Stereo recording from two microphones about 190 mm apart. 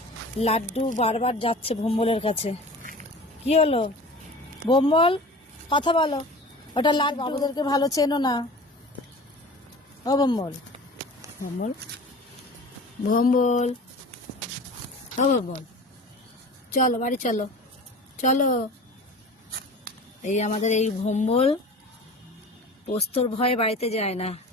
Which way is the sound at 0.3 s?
35° left (ahead or behind).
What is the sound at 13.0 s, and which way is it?
Speech, 45° left (ahead or behind).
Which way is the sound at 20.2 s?
40° left (ahead or behind).